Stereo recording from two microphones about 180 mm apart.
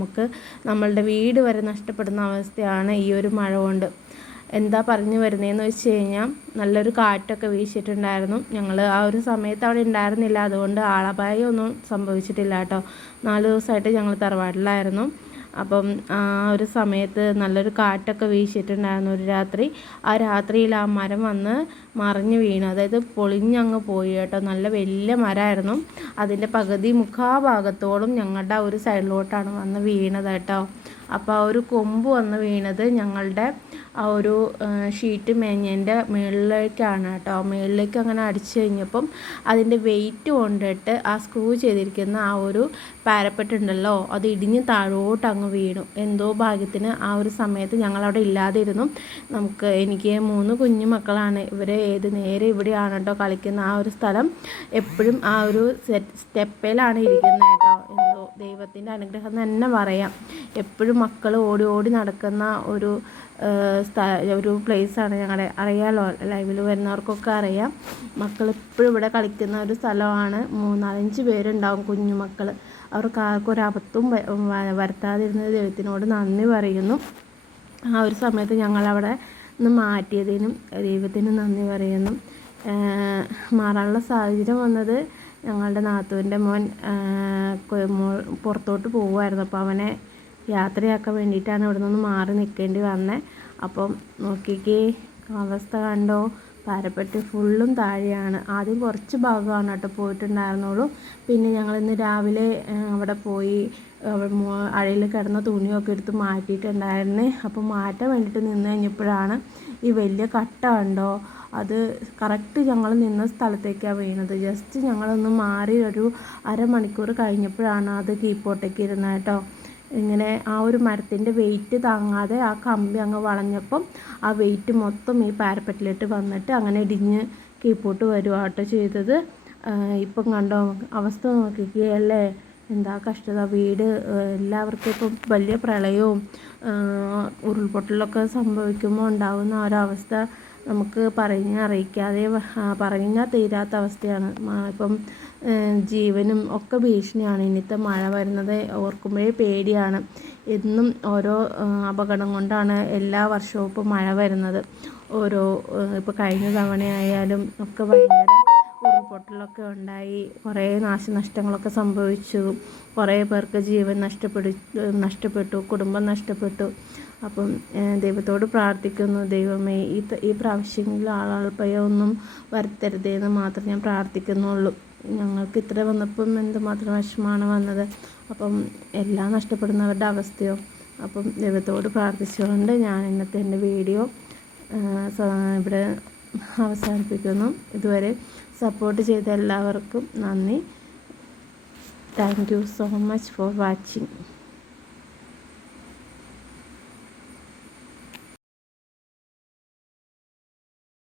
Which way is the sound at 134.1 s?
10° right (ahead or behind).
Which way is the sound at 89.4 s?
15° right (ahead or behind).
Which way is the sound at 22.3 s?
Centre (ahead or behind).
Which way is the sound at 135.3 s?
10° right (ahead or behind).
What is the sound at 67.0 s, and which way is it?
Speech, 10° right (ahead or behind).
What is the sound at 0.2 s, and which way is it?
A woman's voice, centre (ahead or behind).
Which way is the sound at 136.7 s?
Centre (ahead or behind).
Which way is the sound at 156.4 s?
15° right (ahead or behind).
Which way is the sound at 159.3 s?
10° right (ahead or behind).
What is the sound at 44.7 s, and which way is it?
Speech, 5° right (ahead or behind).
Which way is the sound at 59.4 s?
10° right (ahead or behind).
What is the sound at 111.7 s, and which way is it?
A woman's voice, 15° right (ahead or behind).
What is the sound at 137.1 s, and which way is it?
Speech, 10° right (ahead or behind).